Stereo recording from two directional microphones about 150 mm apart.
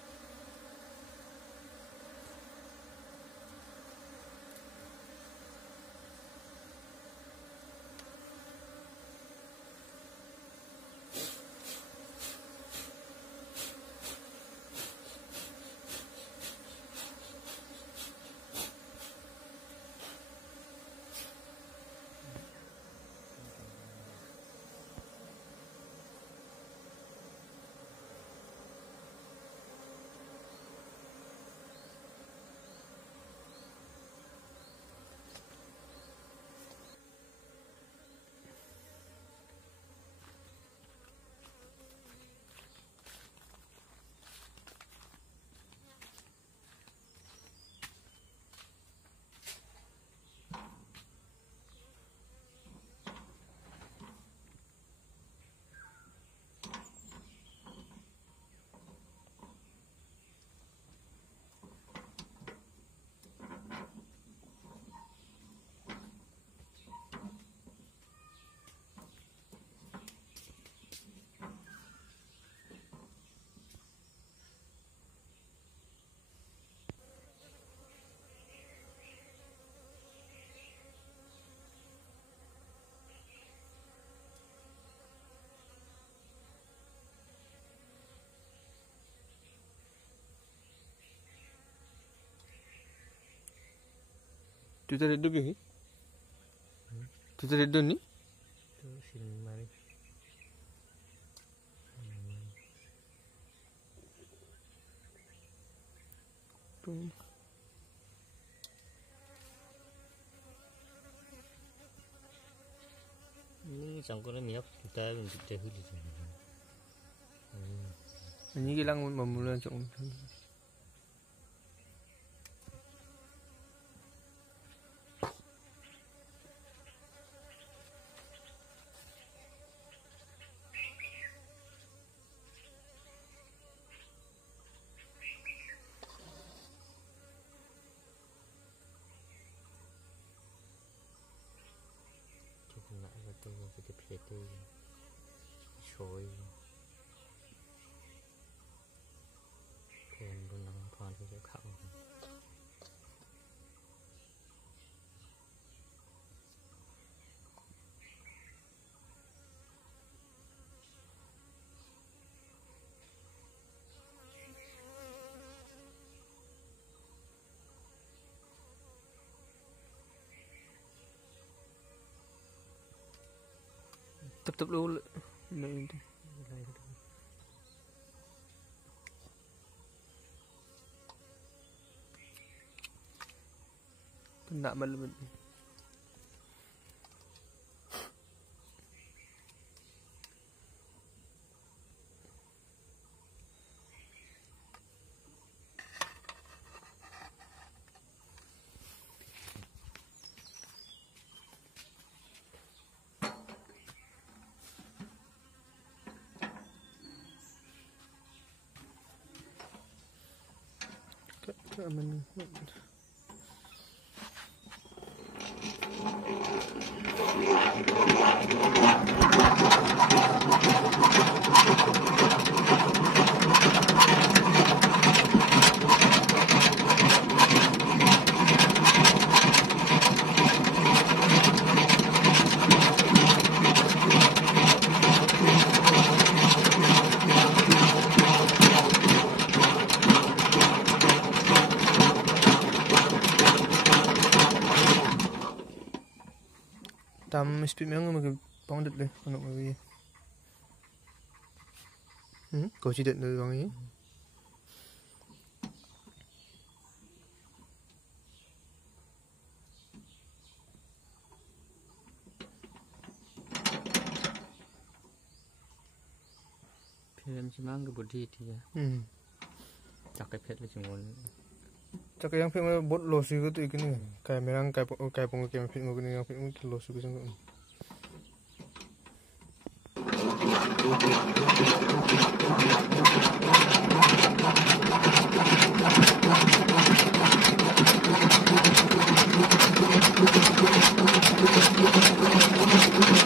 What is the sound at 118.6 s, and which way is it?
Speech, 10° left (ahead or behind).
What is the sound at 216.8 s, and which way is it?
Sewing machine, 50° left (ahead or behind).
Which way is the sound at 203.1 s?
10° left (ahead or behind).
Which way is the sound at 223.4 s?
20° left (ahead or behind).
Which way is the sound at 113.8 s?
35° left (ahead or behind).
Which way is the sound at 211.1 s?
5° left (ahead or behind).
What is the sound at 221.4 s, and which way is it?
Sewing machine, 25° left (ahead or behind).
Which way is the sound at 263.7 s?
25° left (ahead or behind).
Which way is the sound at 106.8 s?
20° left (ahead or behind).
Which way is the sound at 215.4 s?
50° left (ahead or behind).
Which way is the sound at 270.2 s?
5° right (ahead or behind).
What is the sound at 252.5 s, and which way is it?
Speech, 5° right (ahead or behind).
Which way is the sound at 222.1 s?
20° left (ahead or behind).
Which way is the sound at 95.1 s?
45° left (ahead or behind).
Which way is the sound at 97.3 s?
20° left (ahead or behind).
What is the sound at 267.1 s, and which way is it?
Speech, 10° right (ahead or behind).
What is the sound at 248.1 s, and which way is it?
Speech, 10° left (ahead or behind).